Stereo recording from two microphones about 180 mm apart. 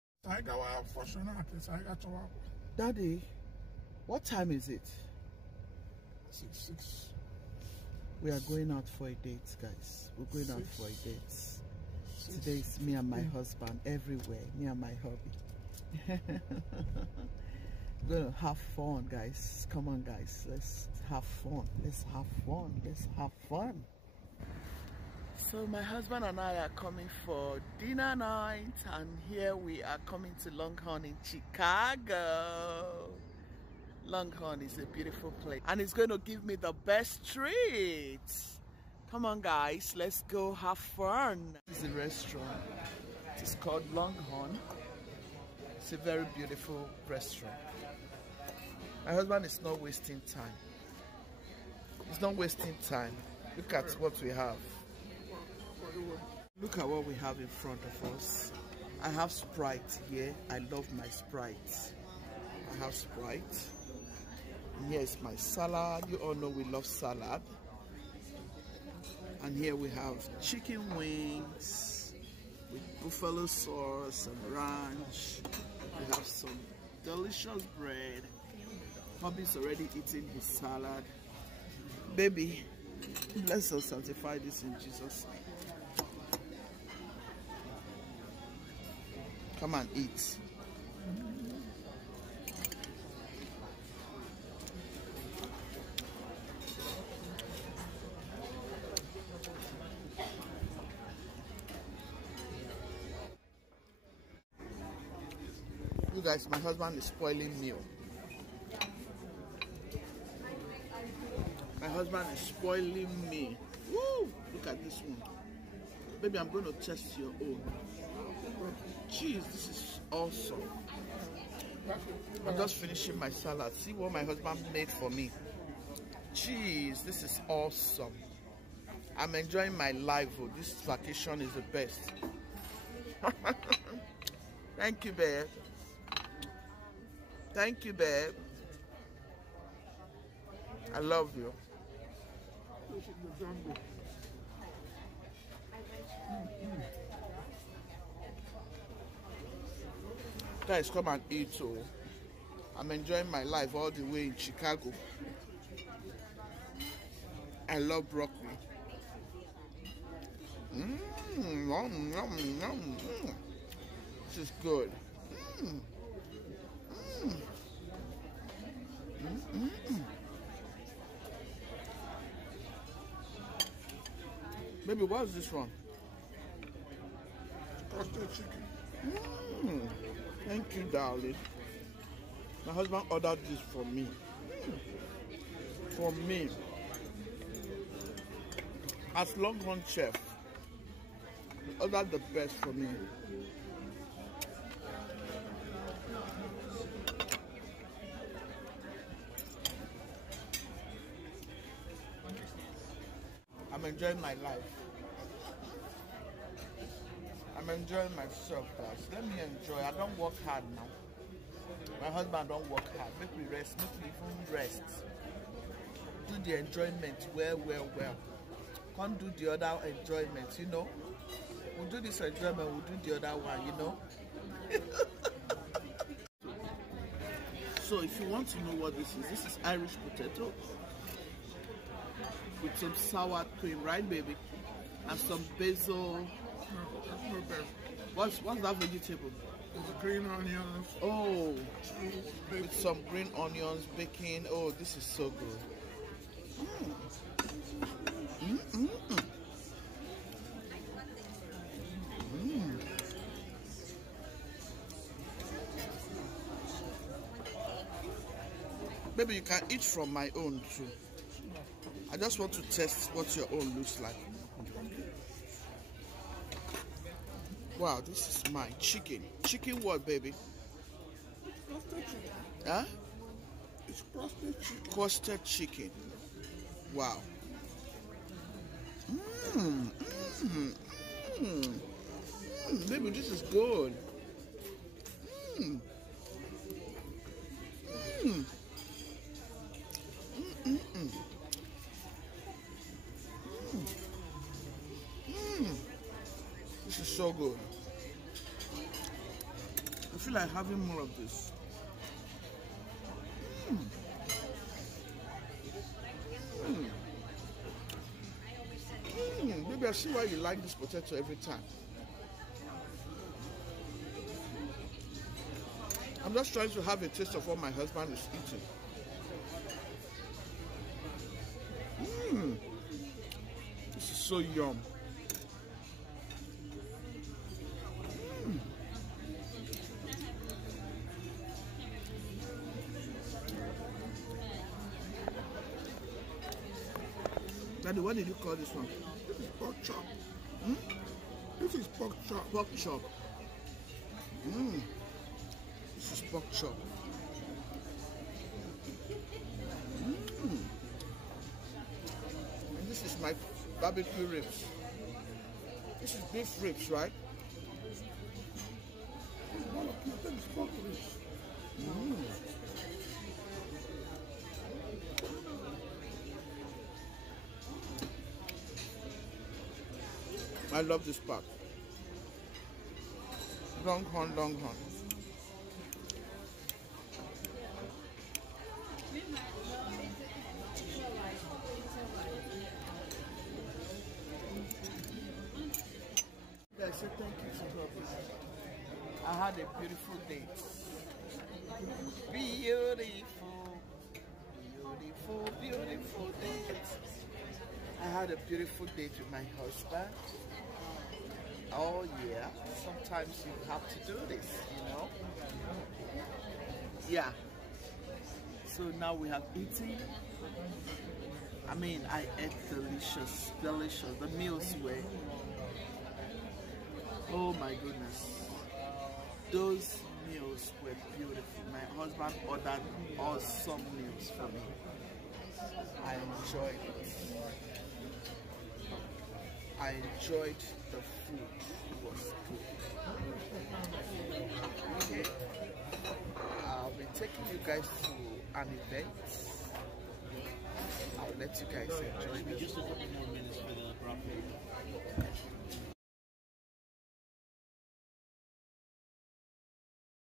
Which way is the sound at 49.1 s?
10° right (ahead or behind).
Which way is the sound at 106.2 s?
20° right (ahead or behind).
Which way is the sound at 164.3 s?
5° right (ahead or behind).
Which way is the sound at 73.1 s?
15° right (ahead or behind).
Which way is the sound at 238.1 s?
Centre (ahead or behind).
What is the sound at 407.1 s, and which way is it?
A man's voice, 5° left (ahead or behind).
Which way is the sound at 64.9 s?
Centre (ahead or behind).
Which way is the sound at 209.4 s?
Centre (ahead or behind).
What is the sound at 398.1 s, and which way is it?
Speech, 5° right (ahead or behind).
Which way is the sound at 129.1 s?
5° right (ahead or behind).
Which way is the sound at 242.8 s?
Centre (ahead or behind).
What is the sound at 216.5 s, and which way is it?
Speech, 5° right (ahead or behind).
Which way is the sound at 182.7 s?
Centre (ahead or behind).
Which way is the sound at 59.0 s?
5° right (ahead or behind).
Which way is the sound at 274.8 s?
Centre (ahead or behind).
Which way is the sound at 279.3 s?
10° left (ahead or behind).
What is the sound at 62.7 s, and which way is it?
Speech, 5° right (ahead or behind).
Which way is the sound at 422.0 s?
Centre (ahead or behind).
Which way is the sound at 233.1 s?
5° right (ahead or behind).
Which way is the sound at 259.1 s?
5° left (ahead or behind).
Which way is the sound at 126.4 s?
10° right (ahead or behind).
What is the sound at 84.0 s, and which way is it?
Music, 15° right (ahead or behind).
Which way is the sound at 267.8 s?
Centre (ahead or behind).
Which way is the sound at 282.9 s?
5° right (ahead or behind).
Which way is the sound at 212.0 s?
Centre (ahead or behind).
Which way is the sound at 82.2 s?
10° right (ahead or behind).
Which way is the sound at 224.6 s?
5° right (ahead or behind).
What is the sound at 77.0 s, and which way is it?
Speech, 5° right (ahead or behind).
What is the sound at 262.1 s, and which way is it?
Speech, 5° left (ahead or behind).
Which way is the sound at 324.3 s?
5° right (ahead or behind).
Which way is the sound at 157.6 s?
Centre (ahead or behind).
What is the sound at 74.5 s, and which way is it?
Speech, centre (ahead or behind).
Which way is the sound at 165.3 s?
5° right (ahead or behind).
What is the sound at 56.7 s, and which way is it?
Speech, 10° right (ahead or behind).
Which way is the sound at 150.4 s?
Centre (ahead or behind).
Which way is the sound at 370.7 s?
5° left (ahead or behind).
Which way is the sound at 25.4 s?
10° right (ahead or behind).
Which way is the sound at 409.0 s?
5° left (ahead or behind).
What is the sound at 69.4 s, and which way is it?
Speech, 5° right (ahead or behind).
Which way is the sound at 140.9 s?
5° left (ahead or behind).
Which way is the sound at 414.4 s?
Centre (ahead or behind).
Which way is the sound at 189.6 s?
10° left (ahead or behind).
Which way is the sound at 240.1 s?
10° right (ahead or behind).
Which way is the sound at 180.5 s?
5° left (ahead or behind).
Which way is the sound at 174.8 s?
10° left (ahead or behind).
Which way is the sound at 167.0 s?
Centre (ahead or behind).